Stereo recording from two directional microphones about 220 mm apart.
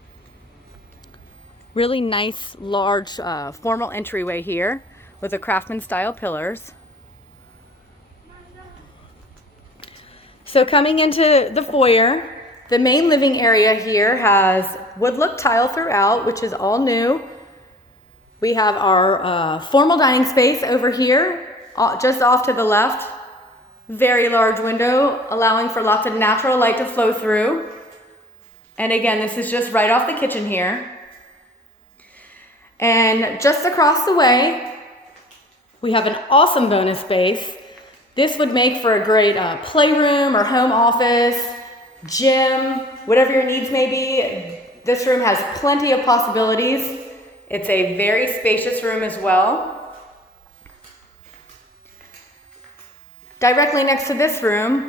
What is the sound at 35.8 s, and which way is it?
A woman's voice, 25° left (ahead or behind).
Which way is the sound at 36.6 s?
25° left (ahead or behind).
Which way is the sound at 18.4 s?
15° left (ahead or behind).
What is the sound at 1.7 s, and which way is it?
Speech, 25° left (ahead or behind).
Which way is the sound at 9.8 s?
25° left (ahead or behind).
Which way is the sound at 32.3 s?
10° left (ahead or behind).